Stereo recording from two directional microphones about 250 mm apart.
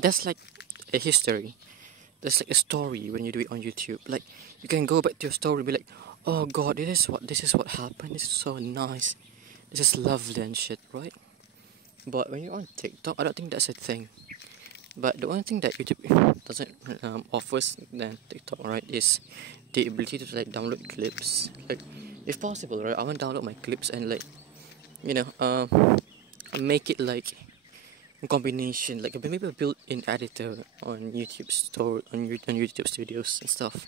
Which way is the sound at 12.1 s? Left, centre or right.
Right.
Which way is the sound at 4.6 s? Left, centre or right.
Right.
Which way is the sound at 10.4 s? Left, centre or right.
Right.